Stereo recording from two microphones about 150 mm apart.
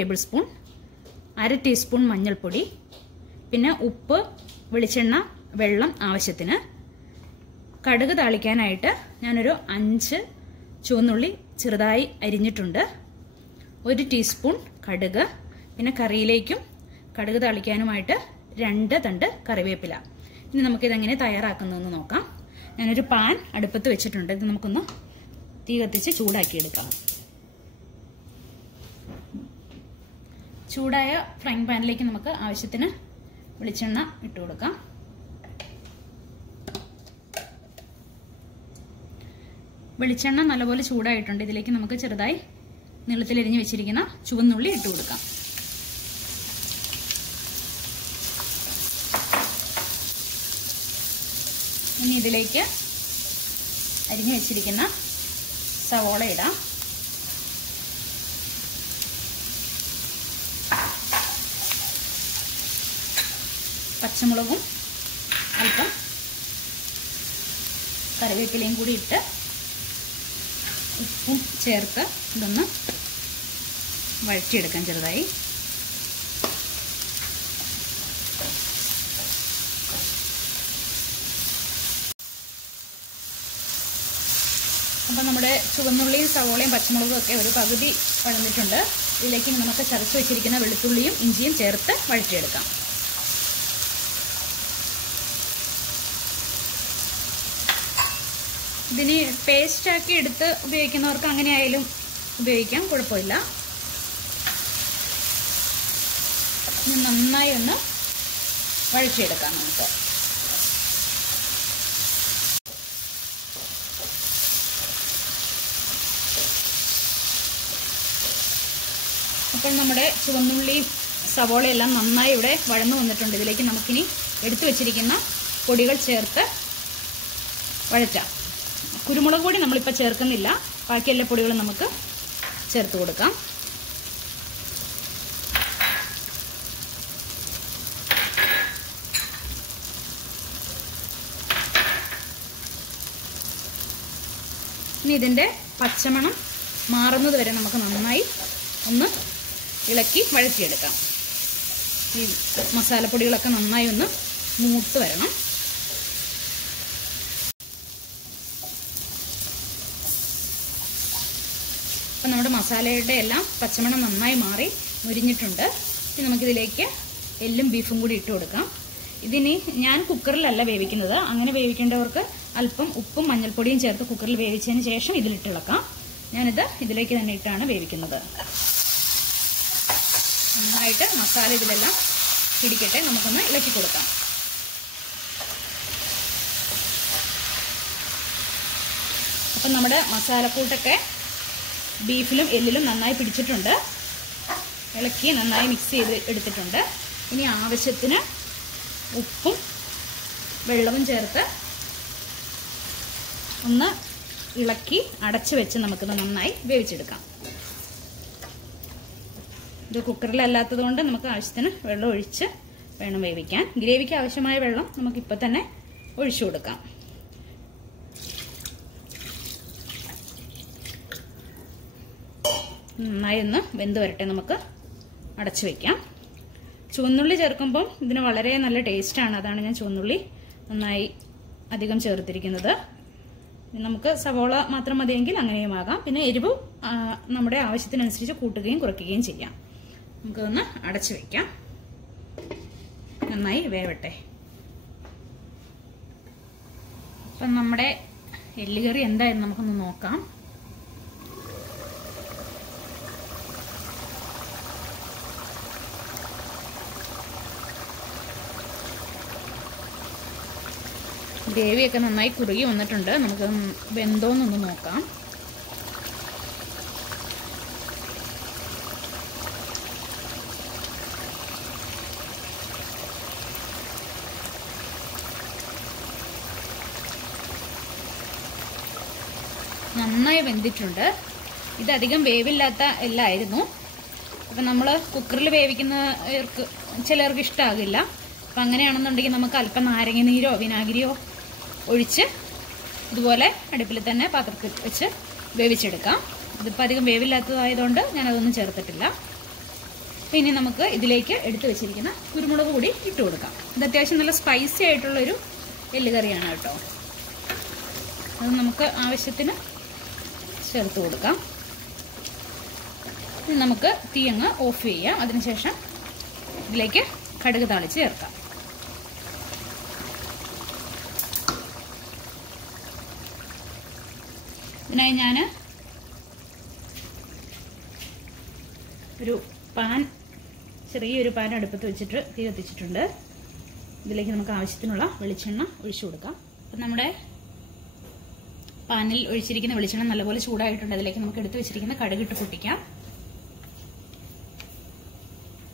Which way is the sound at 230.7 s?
55° left (ahead or behind).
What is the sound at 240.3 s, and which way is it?
A woman's voice, 90° left.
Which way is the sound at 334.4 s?
65° right (ahead or behind).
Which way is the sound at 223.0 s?
60° left (ahead or behind).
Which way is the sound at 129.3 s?
45° left (ahead or behind).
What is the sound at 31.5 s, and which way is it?
A woman's voice, 90° left.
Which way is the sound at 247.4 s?
90° left.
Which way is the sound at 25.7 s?
55° left (ahead or behind).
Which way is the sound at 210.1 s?
55° left (ahead or behind).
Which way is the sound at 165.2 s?
90° left.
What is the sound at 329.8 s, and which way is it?
Speech, 40° right (ahead or behind).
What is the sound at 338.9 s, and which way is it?
A woman's voice, 70° left (ahead or behind).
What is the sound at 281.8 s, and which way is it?
A woman's voice, 90° left.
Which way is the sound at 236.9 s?
50° left (ahead or behind).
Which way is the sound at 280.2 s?
90° left.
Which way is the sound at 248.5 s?
65° left (ahead or behind).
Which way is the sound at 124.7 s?
60° left (ahead or behind).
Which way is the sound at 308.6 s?
90° left.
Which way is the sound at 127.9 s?
60° left (ahead or behind).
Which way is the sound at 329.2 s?
60° right (ahead or behind).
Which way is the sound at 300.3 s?
80° left.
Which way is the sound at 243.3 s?
85° left.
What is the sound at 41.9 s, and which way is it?
A woman's voice, 90° left.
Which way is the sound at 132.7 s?
70° left (ahead or behind).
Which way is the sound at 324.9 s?
55° left (ahead or behind).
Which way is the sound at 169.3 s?
65° left (ahead or behind).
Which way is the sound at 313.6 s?
90° left.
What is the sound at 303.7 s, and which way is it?
Speech, 80° left.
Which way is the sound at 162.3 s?
80° left.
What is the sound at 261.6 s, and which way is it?
Speech, 90° left.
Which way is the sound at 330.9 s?
55° right (ahead or behind).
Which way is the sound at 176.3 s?
60° left (ahead or behind).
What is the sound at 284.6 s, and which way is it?
A woman's voice, 70° left (ahead or behind).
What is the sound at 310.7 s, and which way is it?
Speech, 90° left.